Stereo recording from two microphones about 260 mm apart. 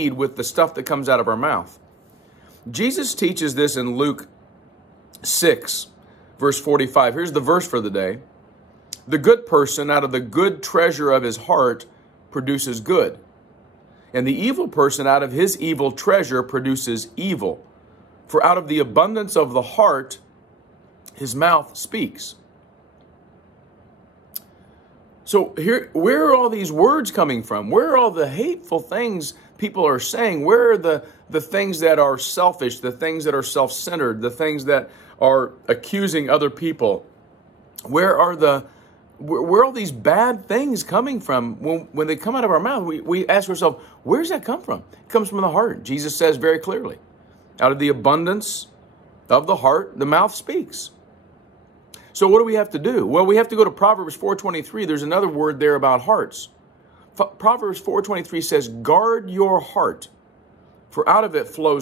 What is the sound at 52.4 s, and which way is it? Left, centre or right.
Speech, centre.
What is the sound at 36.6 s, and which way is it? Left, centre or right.
Speech, left.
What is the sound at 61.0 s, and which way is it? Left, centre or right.
Speech, left.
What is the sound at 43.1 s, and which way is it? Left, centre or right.
Speech, left.